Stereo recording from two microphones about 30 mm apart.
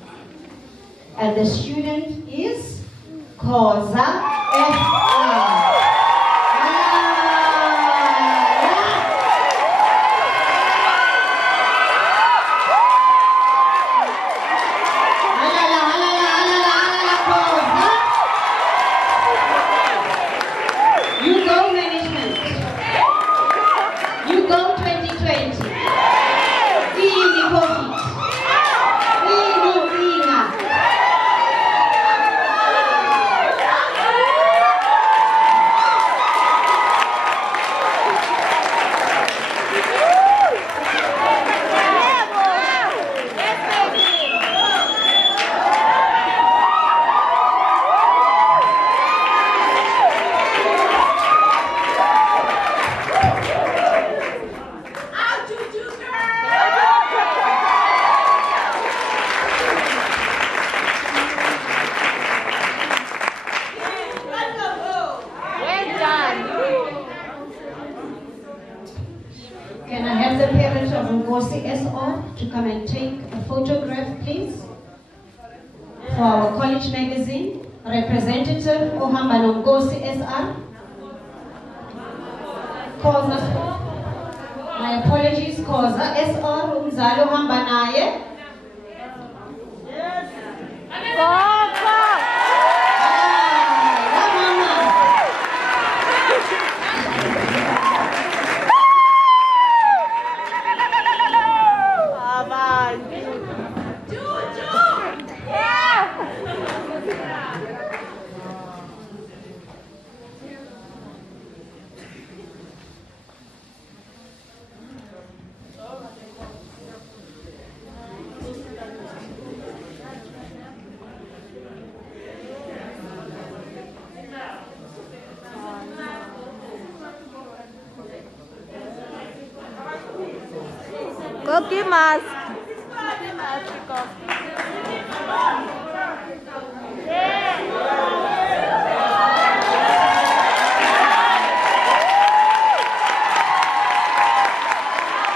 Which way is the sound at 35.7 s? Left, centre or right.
Centre.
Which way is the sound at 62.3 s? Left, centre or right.
Centre.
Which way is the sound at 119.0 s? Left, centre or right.
Centre.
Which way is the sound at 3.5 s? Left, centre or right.
Left.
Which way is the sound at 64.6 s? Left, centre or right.
Centre.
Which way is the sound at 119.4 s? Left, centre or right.
Left.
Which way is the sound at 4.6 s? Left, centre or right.
Left.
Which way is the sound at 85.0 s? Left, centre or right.
Left.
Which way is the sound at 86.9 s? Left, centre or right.
Left.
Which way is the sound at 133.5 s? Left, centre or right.
Left.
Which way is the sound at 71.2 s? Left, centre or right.
Left.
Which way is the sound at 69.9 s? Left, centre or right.
Left.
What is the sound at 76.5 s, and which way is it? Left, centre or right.
A woman's voice, left.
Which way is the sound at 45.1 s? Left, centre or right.
Centre.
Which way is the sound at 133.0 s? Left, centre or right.
Left.